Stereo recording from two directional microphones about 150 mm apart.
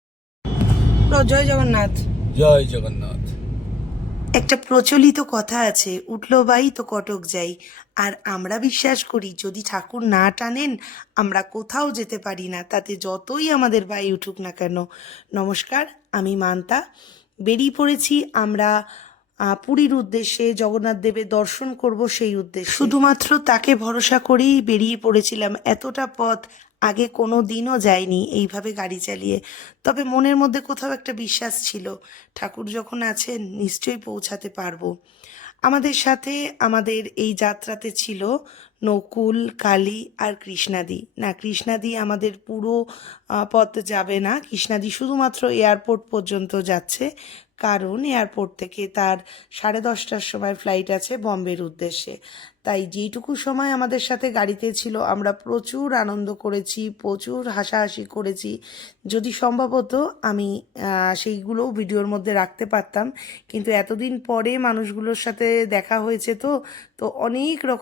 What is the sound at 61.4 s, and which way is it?
Speech, 30° left (ahead or behind).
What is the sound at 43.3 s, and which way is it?
Speech, 50° left (ahead or behind).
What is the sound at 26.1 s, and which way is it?
Speech, 55° left (ahead or behind).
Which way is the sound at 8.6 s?
70° left (ahead or behind).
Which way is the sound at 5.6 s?
60° left (ahead or behind).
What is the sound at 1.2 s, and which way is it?
Speech, 35° right (ahead or behind).